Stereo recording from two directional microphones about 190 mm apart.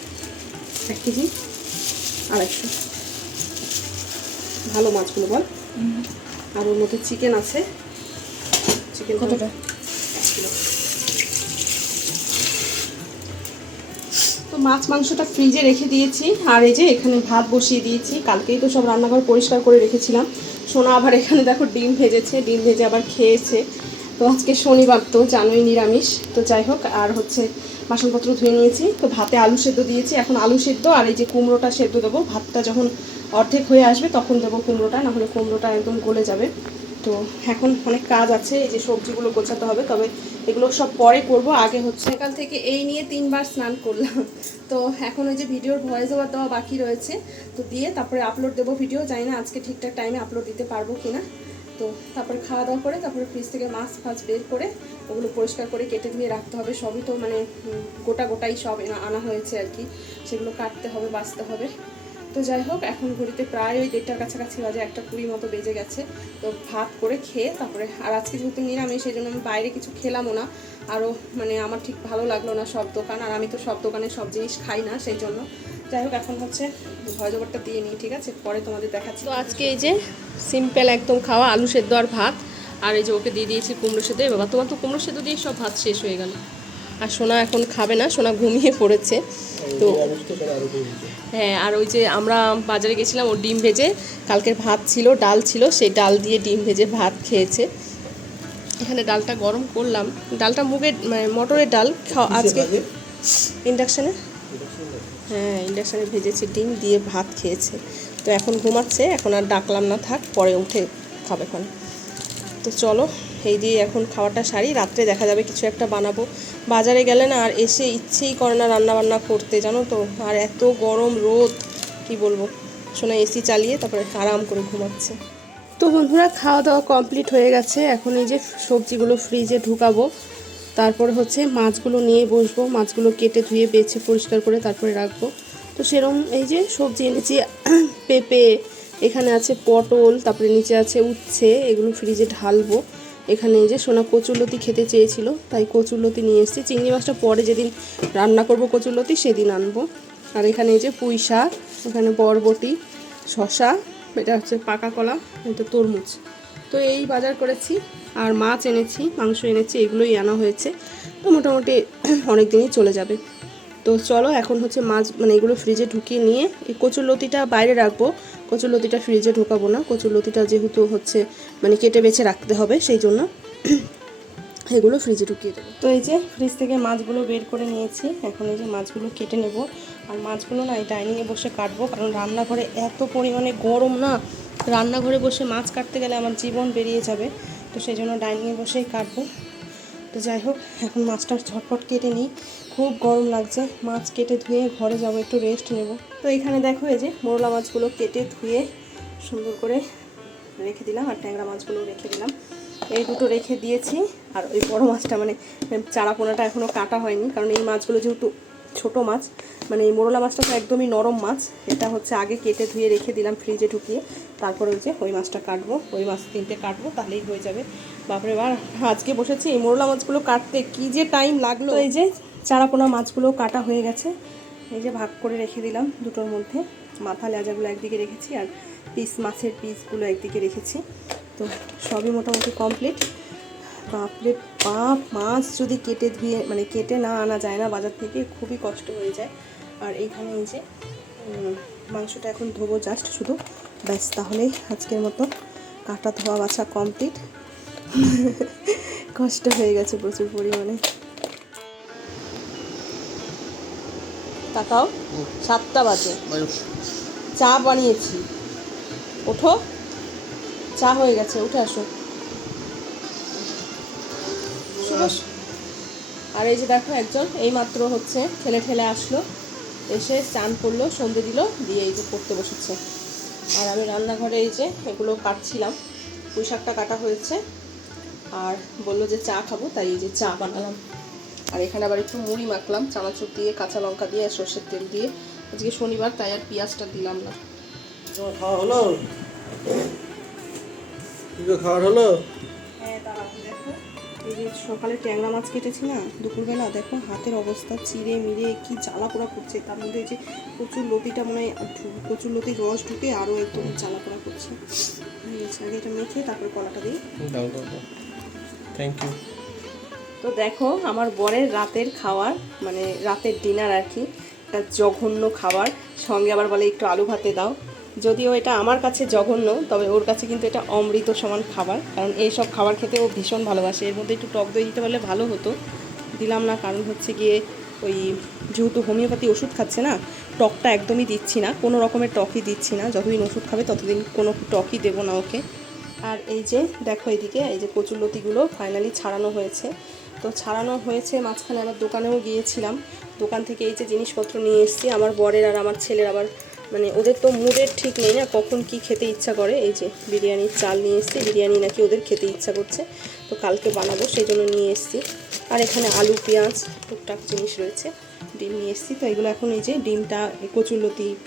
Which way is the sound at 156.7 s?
20° right (ahead or behind).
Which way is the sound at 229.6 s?
5° left (ahead or behind).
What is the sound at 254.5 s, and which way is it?
A woman's voice, 20° left (ahead or behind).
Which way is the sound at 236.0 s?
Centre (ahead or behind).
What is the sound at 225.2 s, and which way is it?
Speech, 5° right (ahead or behind).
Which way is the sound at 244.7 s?
5° left (ahead or behind).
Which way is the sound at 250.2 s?
Centre (ahead or behind).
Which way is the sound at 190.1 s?
15° right (ahead or behind).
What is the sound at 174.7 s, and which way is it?
Speech, 25° right (ahead or behind).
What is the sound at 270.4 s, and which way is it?
Speech, 30° left (ahead or behind).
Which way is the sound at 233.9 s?
Centre (ahead or behind).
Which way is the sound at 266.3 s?
30° left (ahead or behind).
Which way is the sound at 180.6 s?
Centre (ahead or behind).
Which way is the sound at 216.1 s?
Centre (ahead or behind).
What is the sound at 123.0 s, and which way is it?
A woman's voice, centre (ahead or behind).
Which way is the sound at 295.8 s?
Centre (ahead or behind).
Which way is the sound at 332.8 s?
15° right (ahead or behind).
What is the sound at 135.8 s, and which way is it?
Speech, 10° right (ahead or behind).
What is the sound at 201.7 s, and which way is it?
Speech, centre (ahead or behind).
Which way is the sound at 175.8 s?
10° right (ahead or behind).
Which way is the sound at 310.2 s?
5° right (ahead or behind).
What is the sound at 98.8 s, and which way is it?
A woman's voice, centre (ahead or behind).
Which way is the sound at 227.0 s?
10° right (ahead or behind).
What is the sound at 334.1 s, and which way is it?
A woman's voice, 5° right (ahead or behind).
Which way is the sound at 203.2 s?
Centre (ahead or behind).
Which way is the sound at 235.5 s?
15° right (ahead or behind).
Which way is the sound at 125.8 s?
15° right (ahead or behind).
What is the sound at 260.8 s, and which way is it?
A woman's voice, 25° left (ahead or behind).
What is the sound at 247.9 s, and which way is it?
A woman's voice, 15° right (ahead or behind).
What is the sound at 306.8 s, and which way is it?
Speech, 5° left (ahead or behind).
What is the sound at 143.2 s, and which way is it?
Speech, 5° right (ahead or behind).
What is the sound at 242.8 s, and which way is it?
A woman's voice, 10° right (ahead or behind).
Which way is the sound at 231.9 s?
5° right (ahead or behind).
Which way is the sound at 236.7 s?
10° right (ahead or behind).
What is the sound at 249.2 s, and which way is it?
Speech, 15° right (ahead or behind).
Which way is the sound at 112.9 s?
Centre (ahead or behind).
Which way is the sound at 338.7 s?
5° right (ahead or behind).